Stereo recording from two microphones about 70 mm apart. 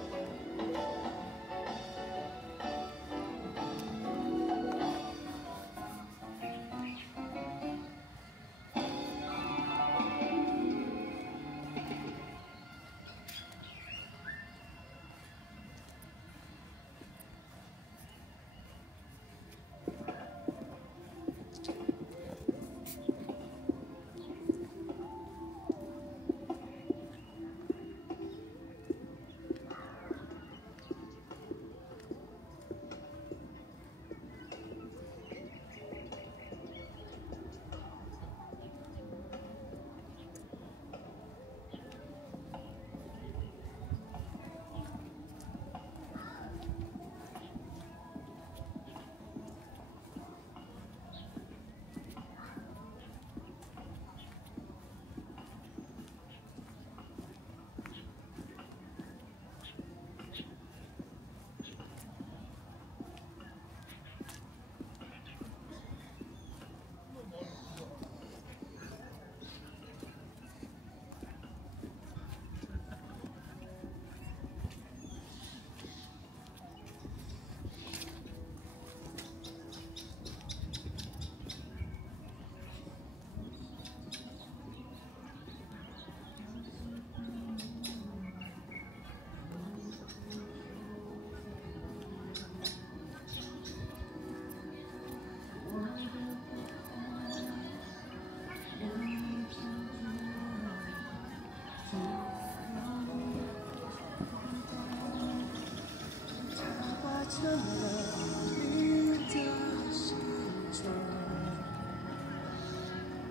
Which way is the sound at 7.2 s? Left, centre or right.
Centre.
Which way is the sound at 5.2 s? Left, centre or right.
Right.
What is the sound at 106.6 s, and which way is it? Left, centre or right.
Music, left.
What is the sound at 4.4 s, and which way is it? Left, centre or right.
Music, centre.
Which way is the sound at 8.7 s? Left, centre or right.
Right.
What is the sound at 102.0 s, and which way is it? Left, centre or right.
Music, centre.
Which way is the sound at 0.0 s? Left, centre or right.
Centre.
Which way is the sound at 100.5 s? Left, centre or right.
Centre.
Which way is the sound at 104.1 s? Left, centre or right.
Right.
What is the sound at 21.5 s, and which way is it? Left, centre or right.
Music, centre.